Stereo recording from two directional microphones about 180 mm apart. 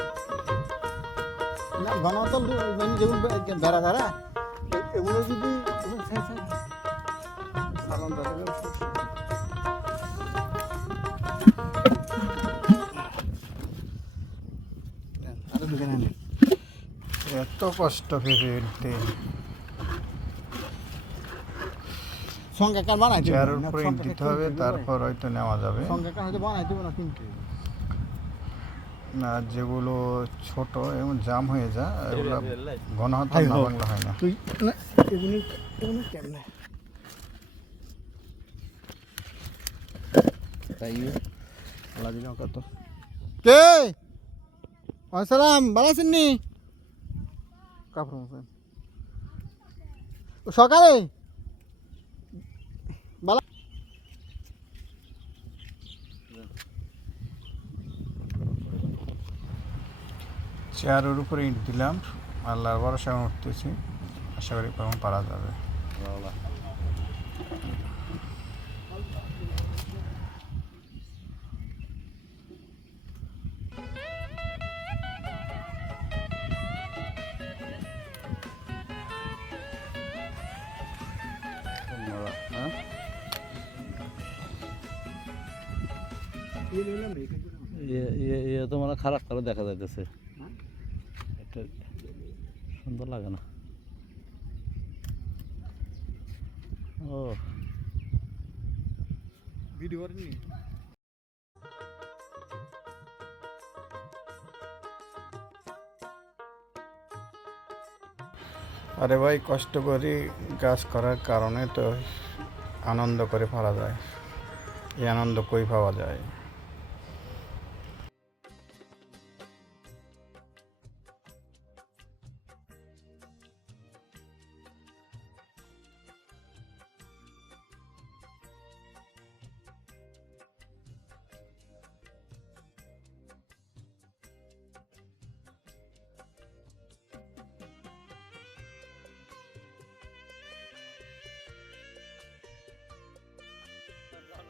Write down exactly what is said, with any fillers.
না ঘনতল যেগুলো বেড়া ধারা এগুলো যদি সালাম ধরে আরো দুখানে নেই এত কষ্ট পেয়ে উঠতে সংখ্যা কার বানাইতে হবে প্রিন্ট দিতে হবে তারপর হয়তো নেওয়া যাবে সংখ্যা কার হয়তো বানাইতে হবে না কিন্তু না যেগুলো ছোট এবং জাম হয়ে যায় এগুলো ঘন হাত না বাংলা হয় না তুই না এগুলো এগুলো কেমনে তাই আল্লাহ দিন কত কে আসসালাম ভালো আছেন নি কাপড় মোছেন সকালে ভালো চেয়ারের উপরে ইট দিলাম আল্লাহর ভরসা উঠতেছি আশা করি পারা যাবে ইয়ে তো মানে খারাপ করে দেখা যাইতেছে এটা সুন্দর লাগে না ও ভিডিও নি আরে ভাই কষ্ট করে গাছ করার কারণে তো আনন্দ করে পারা যায় এই আনন্দ কই পাওয়া যায়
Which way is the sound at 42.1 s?
35° left (ahead or behind).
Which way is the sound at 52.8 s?
35° left (ahead or behind).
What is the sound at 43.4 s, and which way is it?
Speech, centre (ahead or behind).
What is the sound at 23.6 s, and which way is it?
A man's voice, 30° left (ahead or behind).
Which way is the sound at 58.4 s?
Centre (ahead or behind).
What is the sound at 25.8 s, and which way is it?
A man's voice, 20° left (ahead or behind).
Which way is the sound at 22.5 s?
35° left (ahead or behind).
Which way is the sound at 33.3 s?
20° right (ahead or behind).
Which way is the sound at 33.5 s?
5° right (ahead or behind).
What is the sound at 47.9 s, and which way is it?
Speech, 25° left (ahead or behind).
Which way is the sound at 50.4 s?
25° left (ahead or behind).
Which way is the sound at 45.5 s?
45° right (ahead or behind).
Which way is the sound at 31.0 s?
Centre (ahead or behind).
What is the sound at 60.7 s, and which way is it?
Speech, 5° left (ahead or behind).